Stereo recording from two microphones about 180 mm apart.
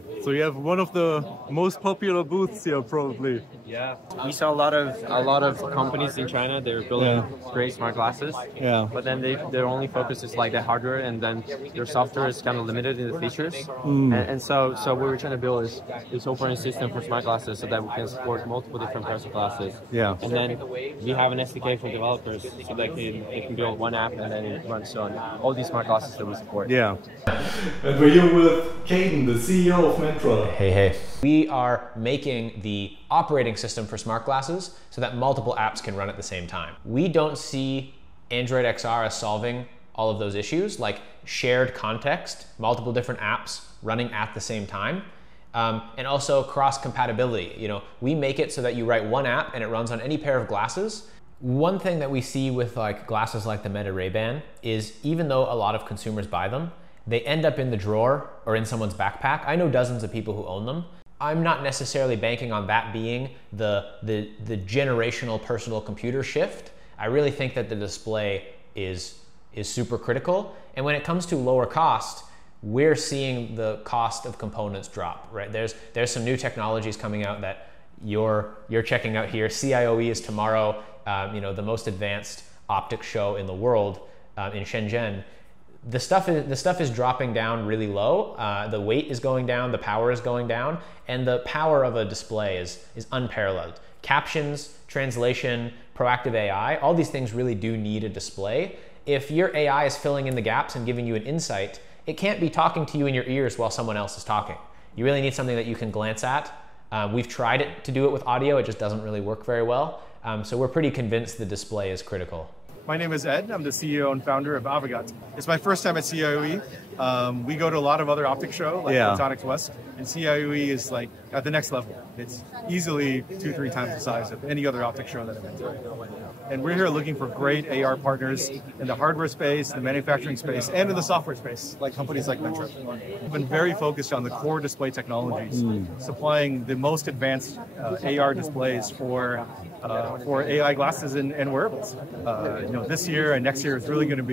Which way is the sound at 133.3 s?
5° right (ahead or behind).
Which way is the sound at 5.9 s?
40° right (ahead or behind).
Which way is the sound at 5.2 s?
25° right (ahead or behind).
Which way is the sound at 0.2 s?
5° right (ahead or behind).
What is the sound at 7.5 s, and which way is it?
Speech, 20° right (ahead or behind).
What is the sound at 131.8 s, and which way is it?
Speech, 20° right (ahead or behind).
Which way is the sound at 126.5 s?
5° right (ahead or behind).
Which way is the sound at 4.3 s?
10° right (ahead or behind).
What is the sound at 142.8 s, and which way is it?
Speech, 10° right (ahead or behind).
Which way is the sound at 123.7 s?
5° right (ahead or behind).